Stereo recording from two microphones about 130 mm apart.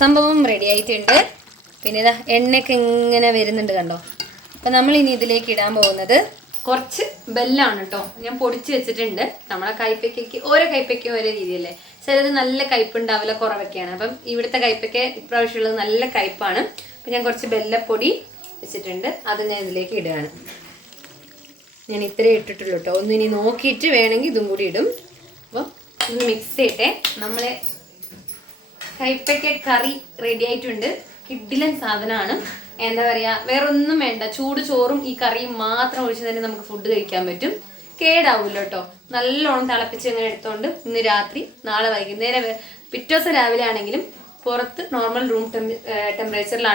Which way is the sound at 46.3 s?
Centre (ahead or behind).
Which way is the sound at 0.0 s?
90° right.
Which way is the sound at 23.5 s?
65° right (ahead or behind).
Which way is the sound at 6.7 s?
Centre (ahead or behind).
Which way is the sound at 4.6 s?
80° right.